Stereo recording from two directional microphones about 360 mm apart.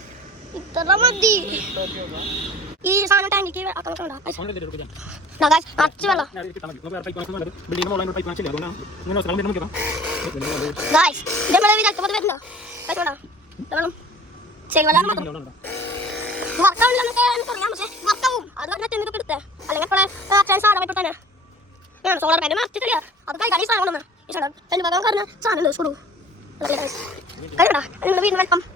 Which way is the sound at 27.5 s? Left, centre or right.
Centre.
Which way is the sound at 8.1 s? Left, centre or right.
Left.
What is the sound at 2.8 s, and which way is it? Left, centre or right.
Speech, centre.